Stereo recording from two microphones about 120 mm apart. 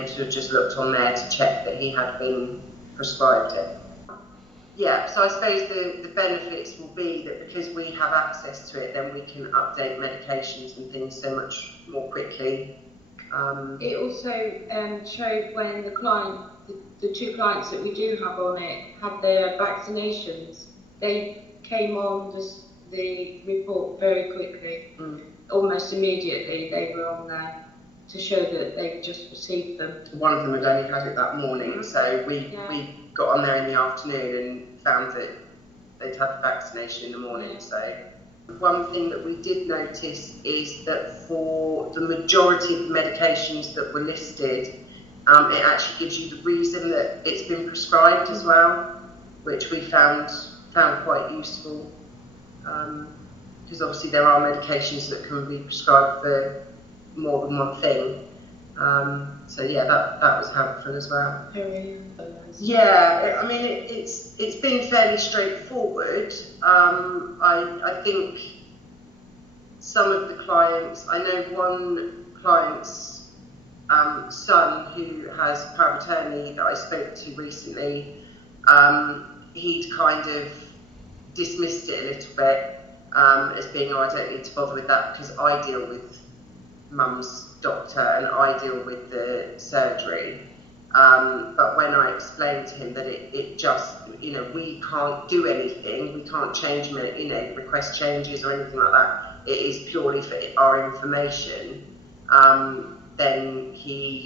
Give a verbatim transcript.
to have just looked on there to check that he had been prescribed it. Yeah, so I suppose the, the benefits will be that because we have access to it, then we can update medications and things so much more quickly. Um, it also um, showed when the client, the, the two clients that we do have on it, had their vaccinations, they came on this, the report very quickly, mm. almost immediately they were on there to show that they've just received them. One of them had only had it that morning, so we, yeah. we got on there in the afternoon and found that they'd had the vaccination in the morning. So one thing that we did notice is that for the majority of the medications that were listed, um, it actually gives you the reason that it's been prescribed as well, which we found found quite useful, um, because obviously there are medications that can be prescribed for more than one thing. Um, so yeah, that that was helpful as well. Yeah, I mean it, it's it's been fairly straightforward. Um, I I think some of the clients, I know one client's um, son who has power of attorney that I spoke to recently. Um, he'd kind of dismissed it a little bit um, as being, oh, I don't need to bother with that because I deal with mum's doctor and I deal with the surgery. Um, but when I explained to him that it, it just, you know, we can't do anything, we can't change, you know, request changes or anything like that, it is purely for our information, um, then he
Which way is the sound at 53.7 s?
25° left (ahead or behind).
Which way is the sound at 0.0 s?
25° left (ahead or behind).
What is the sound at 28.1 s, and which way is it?
A woman's voice, 25° left (ahead or behind).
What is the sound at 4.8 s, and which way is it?
Speech, 25° left (ahead or behind).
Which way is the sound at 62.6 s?
25° left (ahead or behind).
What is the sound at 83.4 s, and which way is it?
A man's voice, 25° left (ahead or behind).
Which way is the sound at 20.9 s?
25° left (ahead or behind).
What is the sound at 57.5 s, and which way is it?
A man's voice, 25° left (ahead or behind).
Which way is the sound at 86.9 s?
25° left (ahead or behind).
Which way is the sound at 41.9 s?
25° left (ahead or behind).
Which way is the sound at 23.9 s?
30° left (ahead or behind).